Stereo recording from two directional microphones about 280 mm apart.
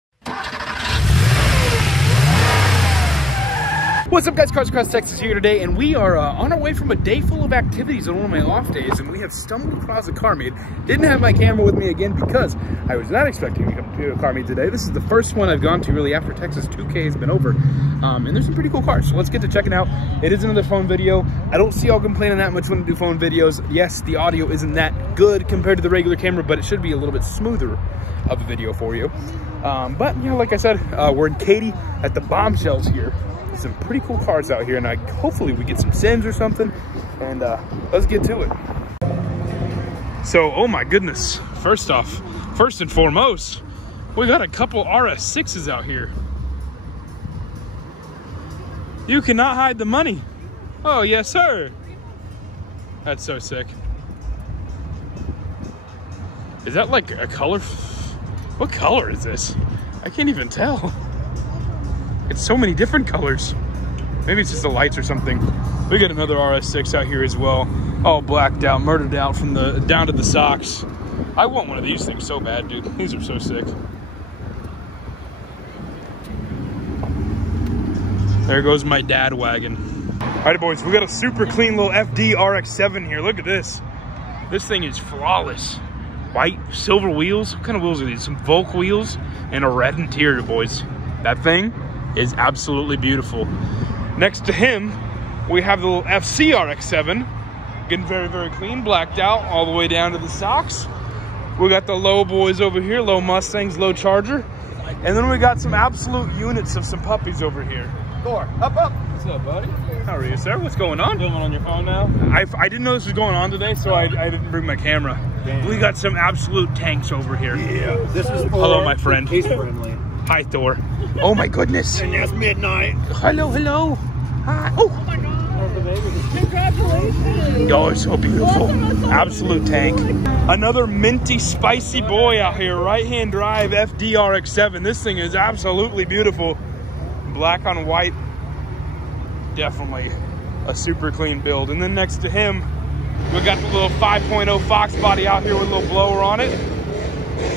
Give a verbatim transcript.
What's up, guys? Cars Across Texas here today, and we are uh, on our way from a day full of activities on one of my off days, and we have stumbled across a car meet. Didn't have my camera with me again because I was not expecting to come to a car meet today. This is the first one I've gone to really after Texas two K has been over, um, and there's some pretty cool cars, so let's get to checking out. It is another phone video. I don't see y'all complaining that much when I do phone videos. Yes, the audio isn't that good compared to the regular camera, but it should be a little bit smoother of a video for you. Um, but, you know, like I said, uh, we're in Katy at the Bombshells here. Some pretty cool cars out here, and I hopefully we get some Sims or something, and uh let's get to it. So, oh my goodness, first off, first and foremost, we got a couple R S sixes out here. You cannot hide the money. Oh yes sir. That's so sick. Is that like a color? What color is this? I can't even tell. It's so many different colors. Maybe it's just the lights or something. We got another R S six out here as well. All blacked out, murdered out from the down to the socks. I want one of these things so bad, dude. These are so sick. There goes my dad wagon. All right, boys, we got a super clean little F D R X seven here. Look at this. This thing is flawless. White, silver wheels. What kind of wheels are these? Some Volk wheels and a red interior, boys. That thing is absolutely beautiful. Next to him, we have the little F C R X seven, getting very, very clean, blacked out all the way down to the socks. We got the low boys over here, low Mustangs, low Charger. And then we got some absolute units of some puppies over here. Thor, up, up. What's up, buddy? How are you, sir? What's going on? Filming on your phone now? I, I didn't know this was going on today, so I, I didn't bring my camera. Damn. We got some absolute tanks over here. Yeah, this is Thor. Hello, my friend. He's friendly. Hi, Thor. Oh my goodness. And that's midnight. Hello, hello. Hi. Oh. Oh my God. Congratulations. Oh, it's so beautiful. Absolute tank. Another minty, spicy boy out here. Right-hand drive F D R X seven. This thing is absolutely beautiful. Black on white. Definitely a super clean build. And then next to him, we got the little five point oh Fox body out here with a little blower on it.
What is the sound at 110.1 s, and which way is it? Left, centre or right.
Speech, centre.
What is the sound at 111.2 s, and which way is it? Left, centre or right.
Speech, left.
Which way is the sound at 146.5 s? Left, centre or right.
Left.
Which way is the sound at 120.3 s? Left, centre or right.
Left.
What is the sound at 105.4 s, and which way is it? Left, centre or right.
Speech, centre.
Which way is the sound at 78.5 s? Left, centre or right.
Centre.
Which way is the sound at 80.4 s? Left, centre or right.
Centre.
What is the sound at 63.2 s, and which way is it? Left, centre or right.
Speech, centre.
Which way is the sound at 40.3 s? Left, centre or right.
Centre.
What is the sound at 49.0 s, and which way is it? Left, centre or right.
Speech, centre.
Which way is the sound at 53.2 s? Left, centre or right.
Left.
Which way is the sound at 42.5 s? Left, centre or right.
Left.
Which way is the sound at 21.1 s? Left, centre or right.
Centre.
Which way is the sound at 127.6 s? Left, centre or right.
Centre.